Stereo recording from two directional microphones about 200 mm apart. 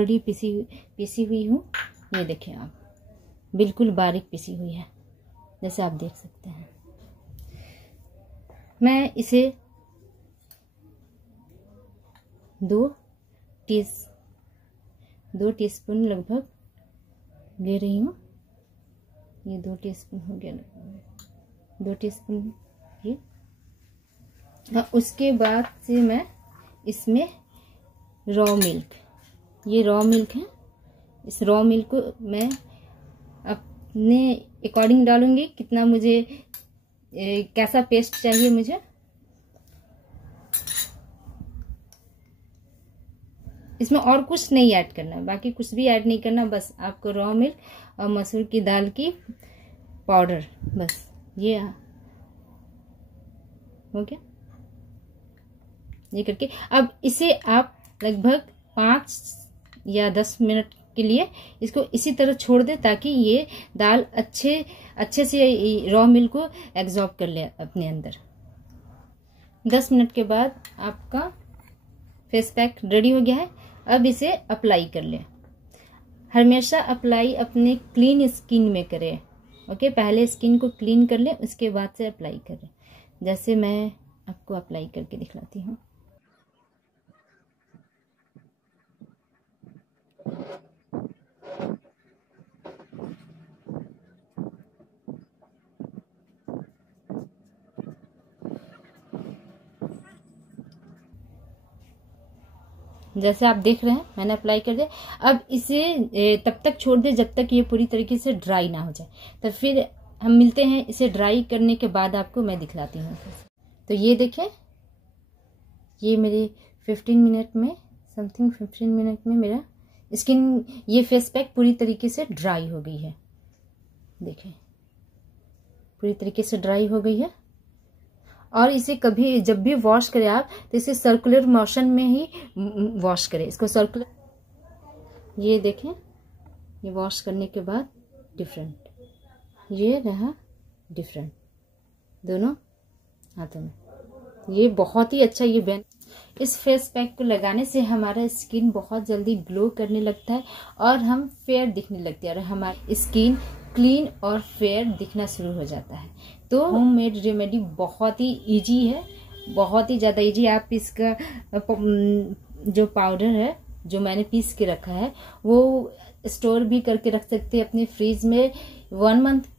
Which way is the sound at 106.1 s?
30° right (ahead or behind).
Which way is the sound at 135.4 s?
25° right (ahead or behind).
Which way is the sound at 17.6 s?
30° right (ahead or behind).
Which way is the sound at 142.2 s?
20° right (ahead or behind).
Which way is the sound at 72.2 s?
40° right (ahead or behind).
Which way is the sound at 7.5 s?
40° right (ahead or behind).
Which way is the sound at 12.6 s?
35° right (ahead or behind).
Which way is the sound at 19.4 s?
40° right (ahead or behind).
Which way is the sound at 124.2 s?
20° right (ahead or behind).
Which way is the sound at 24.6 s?
40° right (ahead or behind).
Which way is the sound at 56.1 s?
35° right (ahead or behind).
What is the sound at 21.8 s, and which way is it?
Speech, 40° right (ahead or behind).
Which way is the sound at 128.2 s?
20° right (ahead or behind).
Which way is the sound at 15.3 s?
35° right (ahead or behind).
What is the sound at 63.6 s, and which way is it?
A woman's voice, 35° right (ahead or behind).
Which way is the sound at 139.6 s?
25° right (ahead or behind).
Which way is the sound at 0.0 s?
35° right (ahead or behind).